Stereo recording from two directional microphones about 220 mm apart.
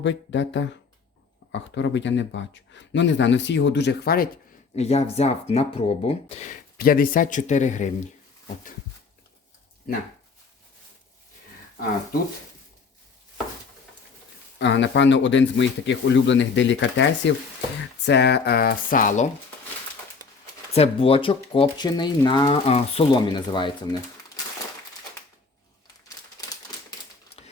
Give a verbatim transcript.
робить, дата, а хто робить, я не бачу. Ну, не знаю, ну всі його дуже хвалять. Я взяв на пробу п'ятдесят чотири гривні. От. На. А тут, а, напевно, один з моїх таких улюблених делікатесів. Це а, сало. Це бочок копчений на а, соломі, називається в них.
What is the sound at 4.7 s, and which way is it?
Speech, 30° left (ahead or behind).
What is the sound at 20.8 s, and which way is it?
Speech, 25° left (ahead or behind).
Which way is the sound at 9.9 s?
40° left (ahead or behind).